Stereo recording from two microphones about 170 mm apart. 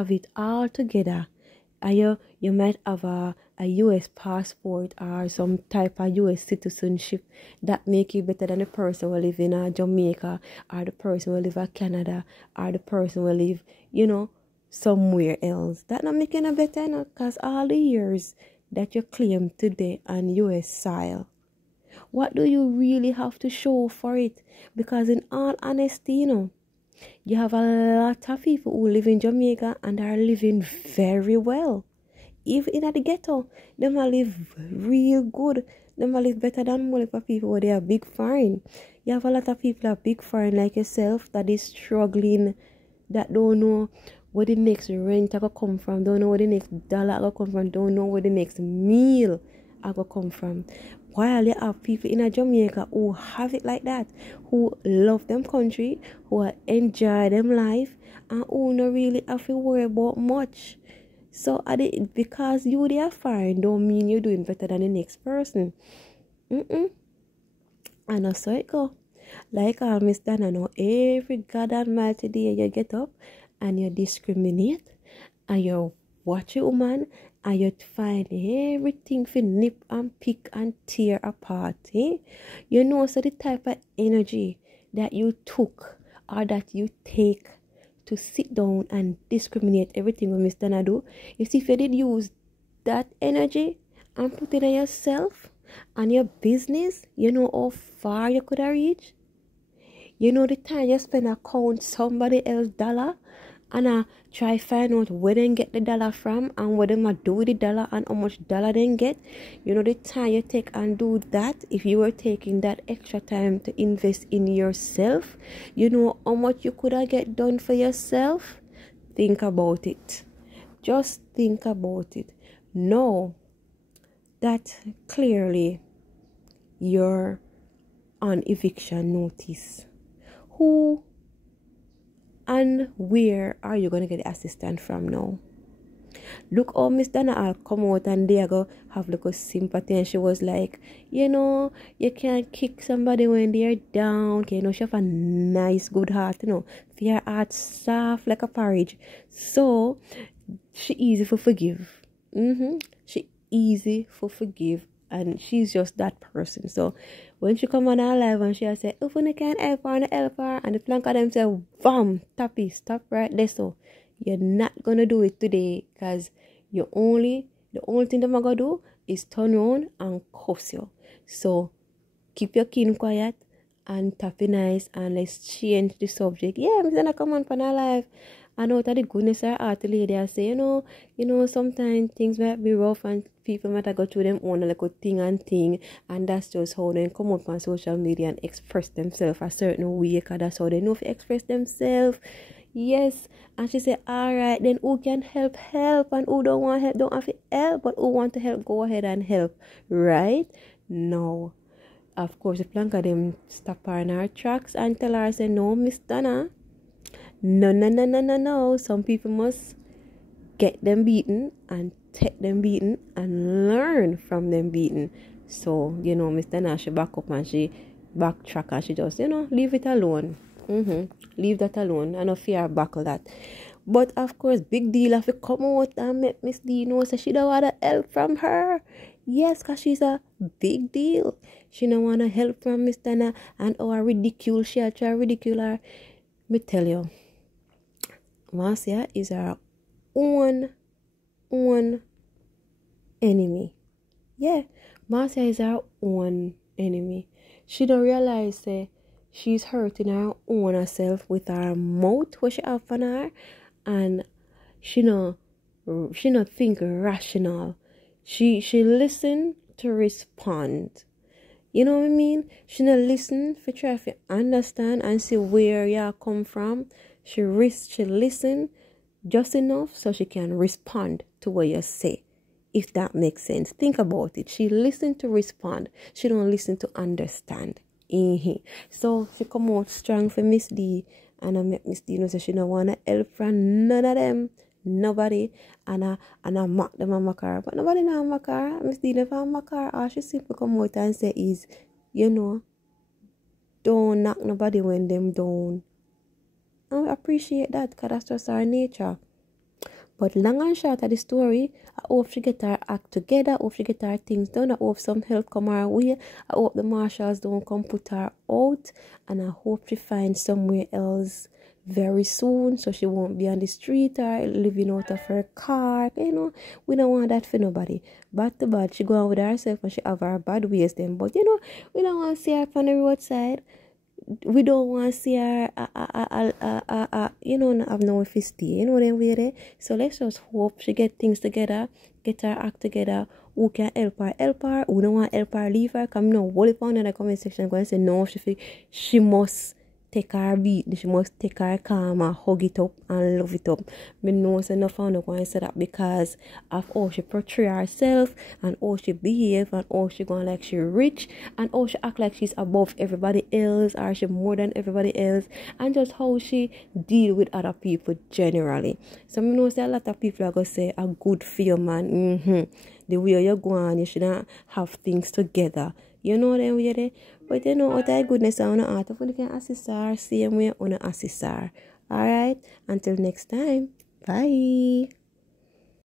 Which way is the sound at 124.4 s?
15° left (ahead or behind).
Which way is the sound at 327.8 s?
20° left (ahead or behind).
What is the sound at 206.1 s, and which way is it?
Speech, 10° left (ahead or behind).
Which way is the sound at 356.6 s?
45° right (ahead or behind).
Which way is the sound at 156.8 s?
Centre (ahead or behind).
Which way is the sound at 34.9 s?
20° left (ahead or behind).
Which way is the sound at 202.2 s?
5° left (ahead or behind).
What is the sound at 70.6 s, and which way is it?
Speech, 10° left (ahead or behind).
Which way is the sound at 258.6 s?
5° left (ahead or behind).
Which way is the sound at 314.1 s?
15° left (ahead or behind).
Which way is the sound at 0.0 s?
5° left (ahead or behind).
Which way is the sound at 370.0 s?
15° left (ahead or behind).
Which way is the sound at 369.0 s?
25° left (ahead or behind).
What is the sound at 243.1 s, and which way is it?
A woman's voice, 10° left (ahead or behind).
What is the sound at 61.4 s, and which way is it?
A woman's voice, 10° left (ahead or behind).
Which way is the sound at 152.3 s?
10° right (ahead or behind).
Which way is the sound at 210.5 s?
5° left (ahead or behind).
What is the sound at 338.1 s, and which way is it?
Speech, 5° left (ahead or behind).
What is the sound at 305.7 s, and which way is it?
Speech, 15° left (ahead or behind).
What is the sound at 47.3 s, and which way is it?
Speech, centre (ahead or behind).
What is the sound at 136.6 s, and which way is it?
A woman's voice, centre (ahead or behind).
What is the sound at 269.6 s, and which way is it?
A woman's voice, 10° left (ahead or behind).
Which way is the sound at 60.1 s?
Centre (ahead or behind).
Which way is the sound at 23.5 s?
10° left (ahead or behind).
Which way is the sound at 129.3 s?
15° left (ahead or behind).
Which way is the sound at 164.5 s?
Centre (ahead or behind).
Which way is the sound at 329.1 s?
25° left (ahead or behind).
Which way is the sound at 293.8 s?
15° left (ahead or behind).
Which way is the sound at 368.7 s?
5° left (ahead or behind).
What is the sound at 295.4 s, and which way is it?
Speech, centre (ahead or behind).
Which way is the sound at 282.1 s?
20° left (ahead or behind).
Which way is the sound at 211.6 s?
10° left (ahead or behind).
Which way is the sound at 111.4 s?
15° left (ahead or behind).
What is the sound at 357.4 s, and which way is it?
A woman's voice, 5° left (ahead or behind).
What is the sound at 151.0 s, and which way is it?
A woman's voice, 5° left (ahead or behind).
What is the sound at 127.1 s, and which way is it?
A woman's voice, 10° left (ahead or behind).